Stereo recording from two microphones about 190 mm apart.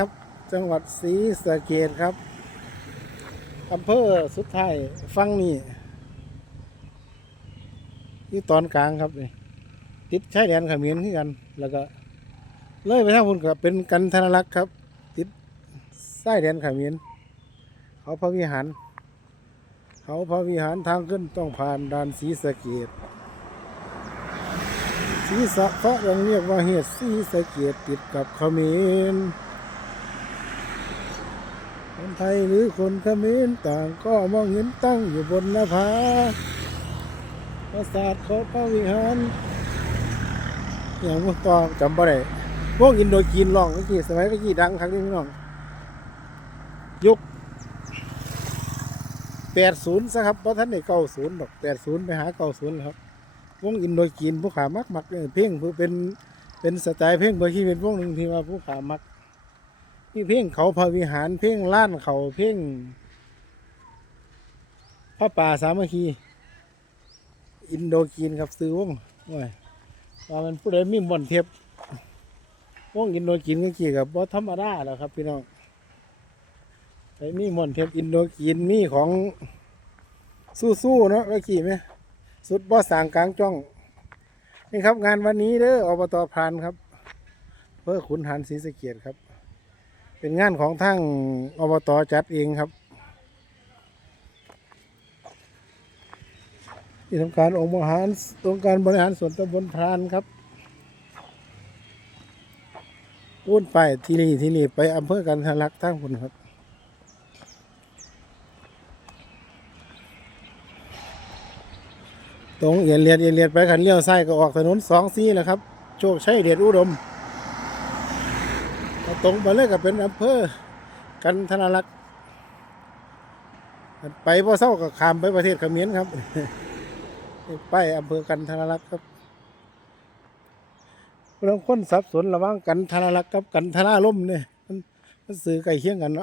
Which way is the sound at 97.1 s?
10° left (ahead or behind).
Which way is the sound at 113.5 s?
25° left (ahead or behind).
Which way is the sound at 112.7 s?
25° left (ahead or behind).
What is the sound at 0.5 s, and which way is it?
A woman's voice, 15° left (ahead or behind).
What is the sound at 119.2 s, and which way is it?
Speech, 30° left (ahead or behind).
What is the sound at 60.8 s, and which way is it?
Speech, 15° left (ahead or behind).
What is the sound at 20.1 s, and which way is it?
Speech, 25° left (ahead or behind).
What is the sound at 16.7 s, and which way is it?
A man's voice, 25° left (ahead or behind).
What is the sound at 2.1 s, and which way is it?
Vehicle, 45° right (ahead or behind).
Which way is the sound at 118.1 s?
45° right (ahead or behind).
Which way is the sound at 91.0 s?
25° left (ahead or behind).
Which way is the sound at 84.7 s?
10° left (ahead or behind).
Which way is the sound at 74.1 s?
30° left (ahead or behind).